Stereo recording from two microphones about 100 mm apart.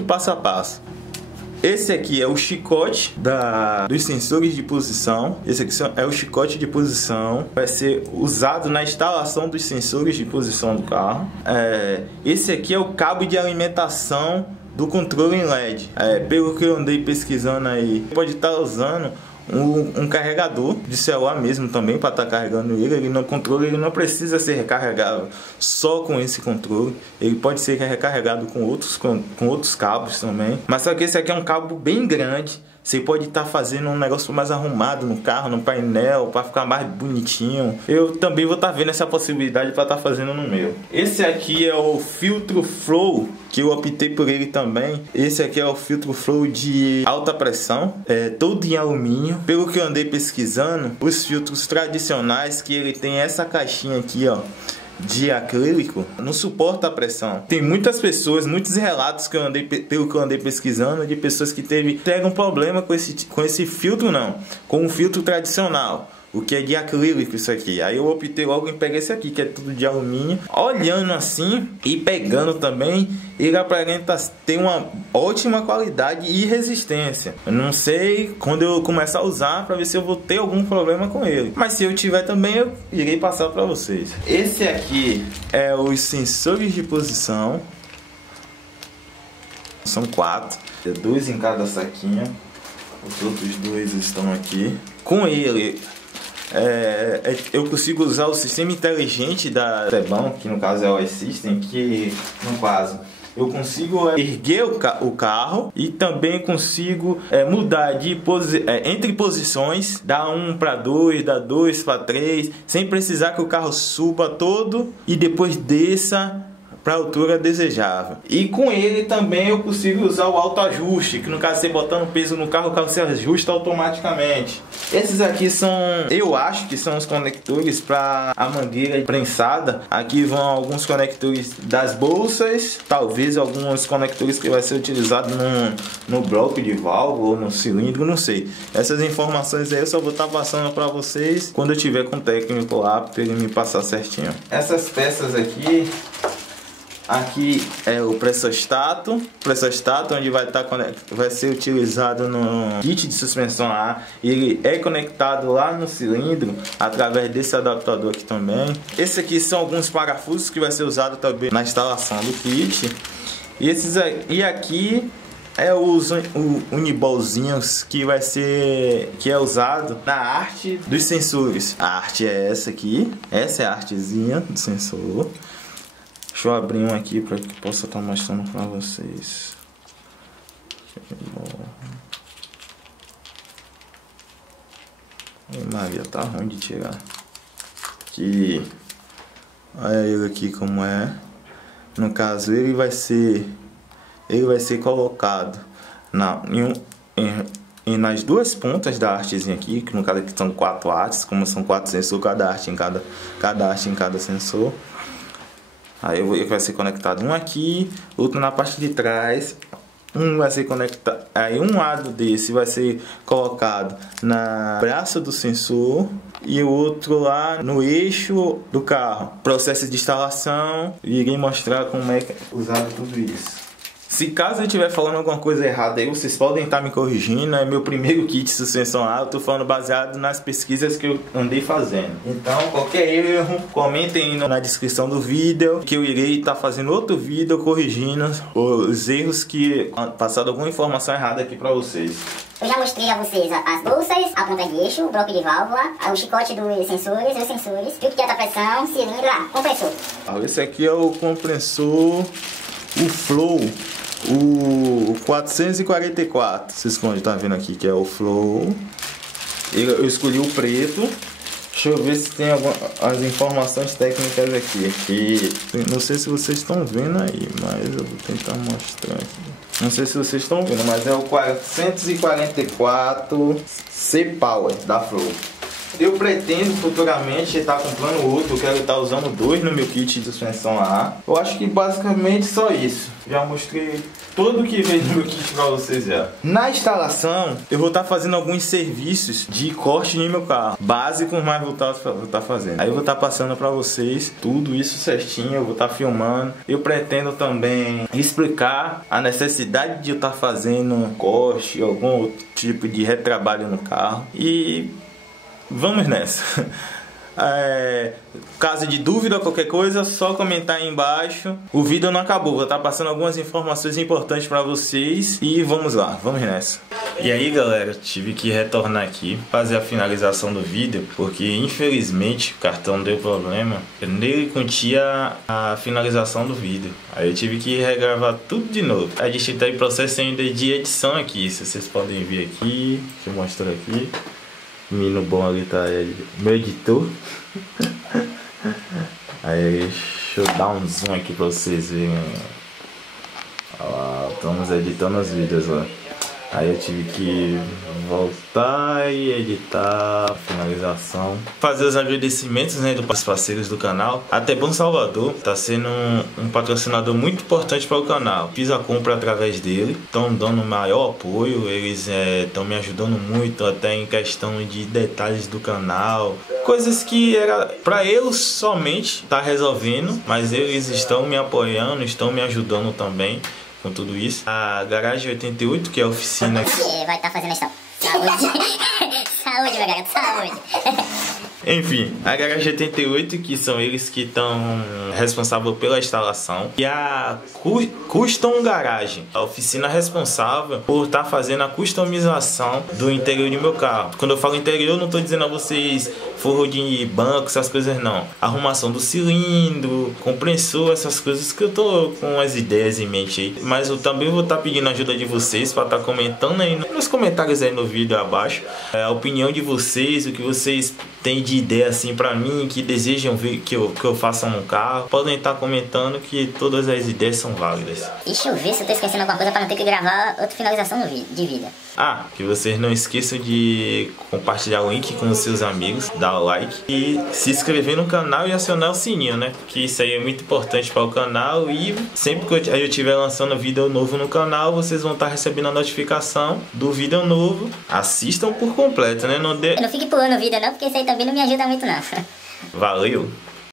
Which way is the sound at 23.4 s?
15° right (ahead or behind).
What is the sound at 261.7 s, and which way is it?
Speech, 15° right (ahead or behind).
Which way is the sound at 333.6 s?
40° left (ahead or behind).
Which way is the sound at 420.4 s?
Centre (ahead or behind).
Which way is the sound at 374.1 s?
5° left (ahead or behind).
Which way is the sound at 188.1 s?
15° right (ahead or behind).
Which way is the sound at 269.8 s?
15° right (ahead or behind).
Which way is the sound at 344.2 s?
5° right (ahead or behind).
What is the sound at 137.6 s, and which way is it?
A man's voice, 25° right (ahead or behind).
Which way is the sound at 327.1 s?
5° left (ahead or behind).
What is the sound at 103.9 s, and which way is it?
Speech, 15° right (ahead or behind).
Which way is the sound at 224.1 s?
20° right (ahead or behind).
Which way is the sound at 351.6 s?
Centre (ahead or behind).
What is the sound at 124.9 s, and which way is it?
A man's voice, 20° right (ahead or behind).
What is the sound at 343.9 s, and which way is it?
Speech, 20° right (ahead or behind).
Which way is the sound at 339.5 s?
5° left (ahead or behind).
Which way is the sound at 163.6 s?
20° right (ahead or behind).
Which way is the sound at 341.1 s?
10° right (ahead or behind).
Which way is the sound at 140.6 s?
35° right (ahead or behind).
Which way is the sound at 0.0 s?
25° right (ahead or behind).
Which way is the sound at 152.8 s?
20° right (ahead or behind).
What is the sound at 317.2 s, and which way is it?
Speech, centre (ahead or behind).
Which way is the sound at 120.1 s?
15° right (ahead or behind).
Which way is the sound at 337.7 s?
5° left (ahead or behind).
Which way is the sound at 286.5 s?
15° right (ahead or behind).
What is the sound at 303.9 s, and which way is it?
A man's voice, 15° right (ahead or behind).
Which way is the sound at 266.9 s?
40° right (ahead or behind).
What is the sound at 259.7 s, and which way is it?
Speech, 15° right (ahead or behind).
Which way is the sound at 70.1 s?
25° right (ahead or behind).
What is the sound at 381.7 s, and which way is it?
Speech, 10° left (ahead or behind).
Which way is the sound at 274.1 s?
15° right (ahead or behind).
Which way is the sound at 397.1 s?
Centre (ahead or behind).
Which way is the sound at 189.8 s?
30° right (ahead or behind).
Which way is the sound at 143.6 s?
20° right (ahead or behind).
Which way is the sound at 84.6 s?
15° right (ahead or behind).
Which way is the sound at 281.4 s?
10° right (ahead or behind).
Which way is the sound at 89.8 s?
30° right (ahead or behind).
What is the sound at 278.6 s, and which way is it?
Speech, 10° right (ahead or behind).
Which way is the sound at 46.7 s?
25° right (ahead or behind).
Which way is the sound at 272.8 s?
20° right (ahead or behind).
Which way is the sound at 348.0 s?
15° right (ahead or behind).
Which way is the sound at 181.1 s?
25° right (ahead or behind).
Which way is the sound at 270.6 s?
5° right (ahead or behind).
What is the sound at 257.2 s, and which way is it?
Speech, 30° right (ahead or behind).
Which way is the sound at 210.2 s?
20° right (ahead or behind).